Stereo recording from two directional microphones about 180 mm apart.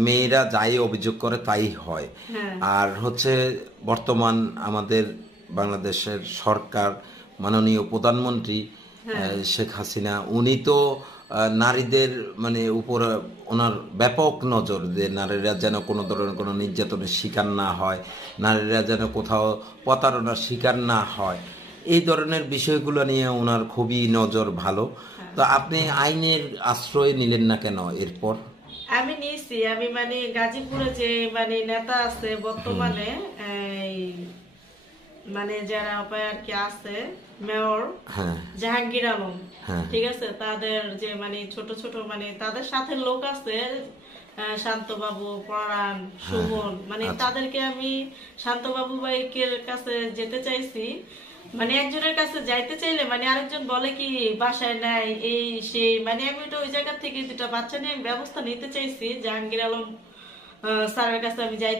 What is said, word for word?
মেয়েরা যাই অভিযোগ করে তাই হয়। আর হচ্ছে বর্তমান আমাদের বাংলাদেশের সরকার, মাননীয় প্রধানমন্ত্রী শেখ হাসিনা, উনি তো নারীদের মানে উপর ওনার ব্যাপক নজর, যে নারীরা যেন কোনো ধরনের কোনো নির্যাতনের শিকার না হয়, নারীরা যেন কোথাও প্রতারণার শিকার না হয়, এই ধরনের বিষয়গুলো নিয়ে ওনার খুবই নজর ভালো। তো আপনি আইনের আশ্রয় নিলেন না কেন এরপর? আমি নিয়েছি, আমি মানে গাজীপুরে যে মানে নেতা আছে বর্তমানে, মানে যারা আর কি আছে মেয়র জাহাঙ্গীর আলম, ঠিক আছে, তাদের যে মানে ছোট ছোট মানে তাদের সাথে লোক আছে, শান্তবাবু, পরাণ, সুমন, মানে তাদেরকে আমি শান্তবাবু ভাইয়ের কাছে যেতে চাইছি। মানে একজনের কাছে যাইতে চাইলে মানে আরেকজন বলে কি বাসায় নাই, এই সেই, মানে আমি ওই জায়গা থেকে দুটা বাচ্চা নিয়ে ব্যবস্থা নিতে চাইছি, জাহাঙ্গীর আলম স্যারের কাছে আমি যাই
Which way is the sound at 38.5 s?
5° left (ahead or behind).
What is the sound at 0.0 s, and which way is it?
A man's voice, 15° right (ahead or behind).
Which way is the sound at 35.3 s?
5° left (ahead or behind).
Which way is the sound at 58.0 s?
5° left (ahead or behind).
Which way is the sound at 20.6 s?
15° right (ahead or behind).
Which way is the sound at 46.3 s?
20° right (ahead or behind).